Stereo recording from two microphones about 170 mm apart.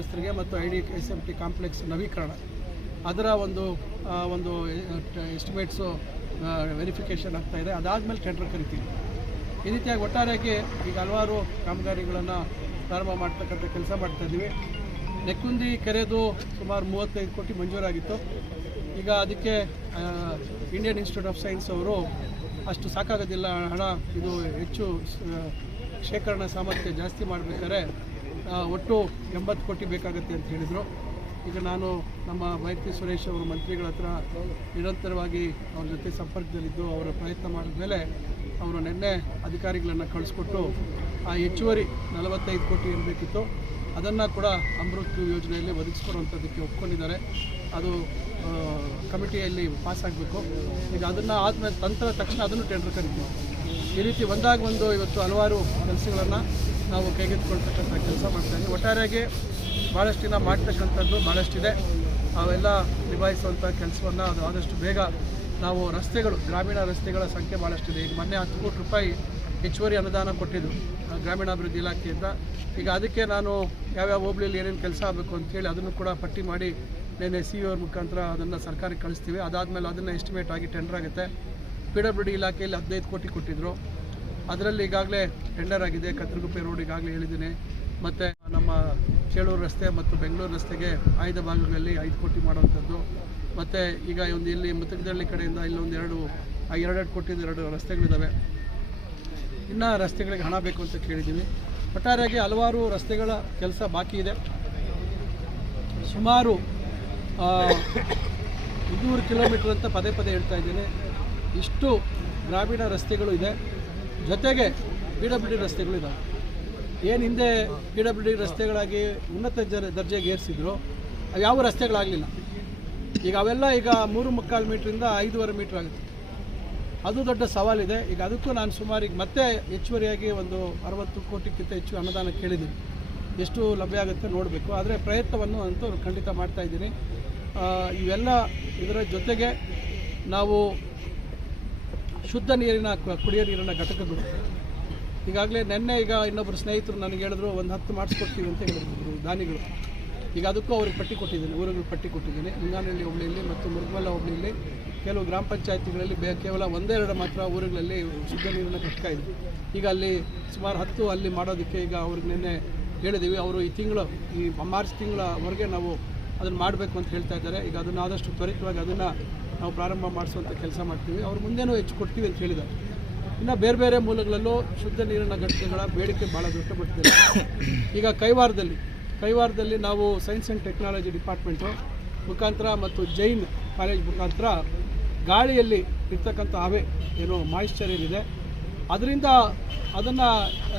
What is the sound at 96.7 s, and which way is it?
Speech, 10° right (ahead or behind).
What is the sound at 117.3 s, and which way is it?
Speech, 5° right (ahead or behind).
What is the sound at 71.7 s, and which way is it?
Speech, centre (ahead or behind).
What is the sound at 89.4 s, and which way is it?
Speech, 10° right (ahead or behind).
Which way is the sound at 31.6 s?
5° right (ahead or behind).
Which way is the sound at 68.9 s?
5° right (ahead or behind).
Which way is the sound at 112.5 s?
10° right (ahead or behind).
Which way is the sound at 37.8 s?
5° right (ahead or behind).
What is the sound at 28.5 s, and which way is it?
Speech, 5° right (ahead or behind).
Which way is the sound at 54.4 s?
5° right (ahead or behind).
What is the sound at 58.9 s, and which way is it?
Speech, 10° right (ahead or behind).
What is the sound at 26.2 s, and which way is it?
Speech, 10° right (ahead or behind).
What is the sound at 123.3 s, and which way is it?
A man's voice, 5° right (ahead or behind).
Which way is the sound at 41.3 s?
5° right (ahead or behind).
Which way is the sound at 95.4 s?
10° right (ahead or behind).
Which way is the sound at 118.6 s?
35° right (ahead or behind).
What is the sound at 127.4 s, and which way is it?
Speech, 10° right (ahead or behind).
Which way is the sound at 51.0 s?
5° right (ahead or behind).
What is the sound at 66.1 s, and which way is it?
Speech, 10° right (ahead or behind).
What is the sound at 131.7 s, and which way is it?
A man's voice, 5° right (ahead or behind).